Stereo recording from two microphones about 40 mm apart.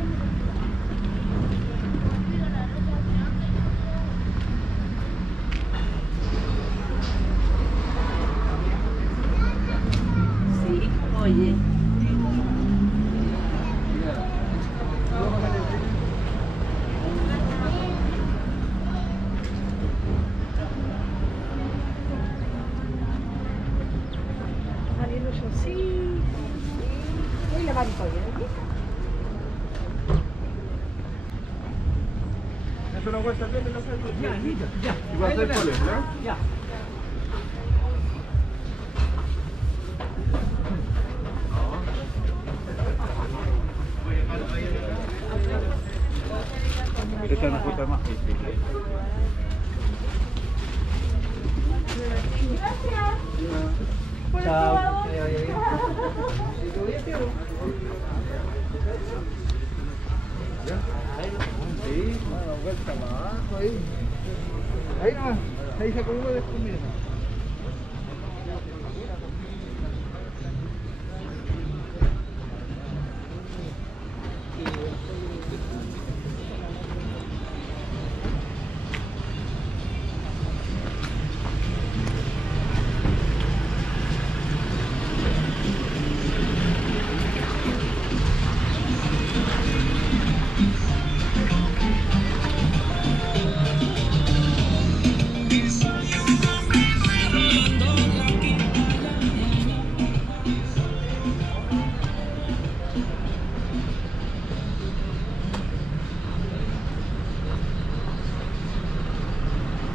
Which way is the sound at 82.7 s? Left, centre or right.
Left.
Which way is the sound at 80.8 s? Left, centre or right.
Left.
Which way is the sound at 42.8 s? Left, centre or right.
Left.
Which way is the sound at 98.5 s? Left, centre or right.
Left.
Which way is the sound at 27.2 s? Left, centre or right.
Left.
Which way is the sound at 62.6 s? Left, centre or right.
Left.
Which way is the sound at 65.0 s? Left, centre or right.
Left.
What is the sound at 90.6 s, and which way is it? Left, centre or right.
Music, centre.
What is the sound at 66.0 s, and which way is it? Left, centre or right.
Vehicle, left.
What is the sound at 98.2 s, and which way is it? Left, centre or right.
Music, left.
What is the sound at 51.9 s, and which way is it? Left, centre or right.
Speech, left.